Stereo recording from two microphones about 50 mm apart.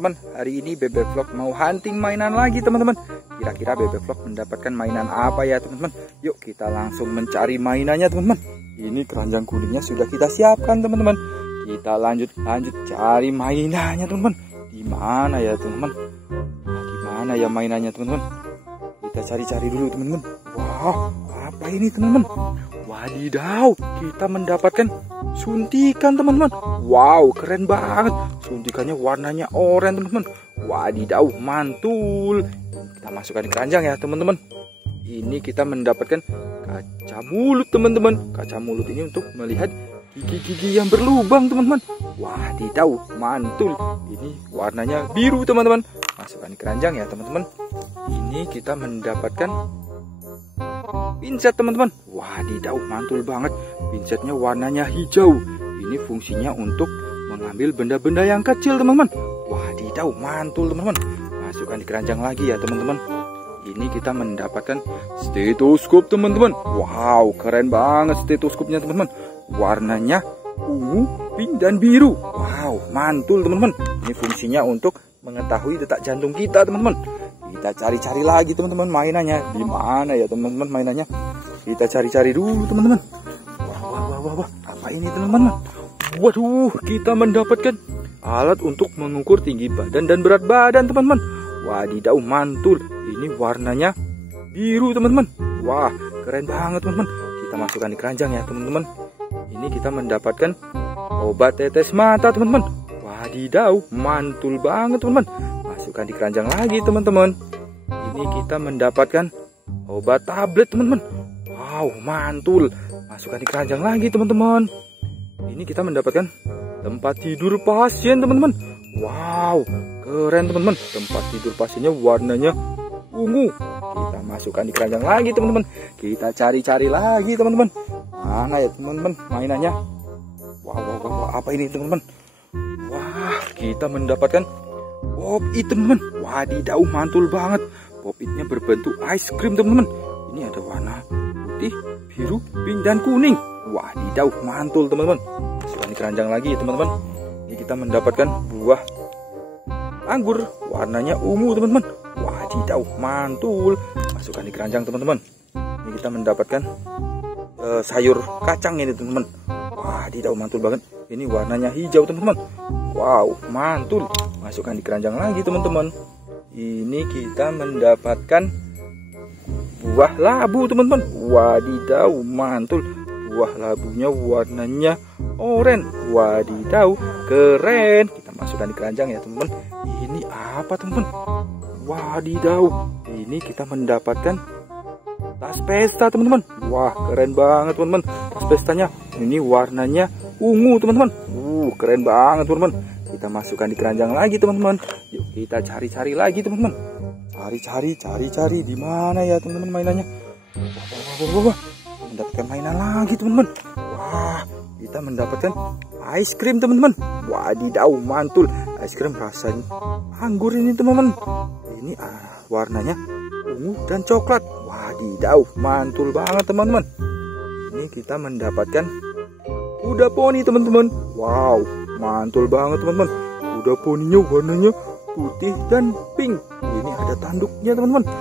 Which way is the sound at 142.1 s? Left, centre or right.
Right.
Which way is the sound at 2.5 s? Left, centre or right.
Right.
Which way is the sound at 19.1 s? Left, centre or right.
Right.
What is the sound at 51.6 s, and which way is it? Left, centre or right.
Speech, right.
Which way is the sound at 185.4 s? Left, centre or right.
Right.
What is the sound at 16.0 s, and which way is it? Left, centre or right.
Music, centre.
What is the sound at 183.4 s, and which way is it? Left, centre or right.
Speech, right.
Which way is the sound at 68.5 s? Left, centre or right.
Right.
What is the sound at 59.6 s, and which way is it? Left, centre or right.
Music, centre.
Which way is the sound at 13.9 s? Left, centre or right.
Right.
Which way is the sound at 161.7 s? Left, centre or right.
Right.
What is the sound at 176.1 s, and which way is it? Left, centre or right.
Speech, right.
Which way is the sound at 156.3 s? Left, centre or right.
Right.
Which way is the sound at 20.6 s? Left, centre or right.
Right.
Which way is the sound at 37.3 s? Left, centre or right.
Right.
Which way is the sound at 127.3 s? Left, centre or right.
Right.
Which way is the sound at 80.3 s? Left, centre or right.
Right.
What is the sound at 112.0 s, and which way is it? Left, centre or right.
Speech, right.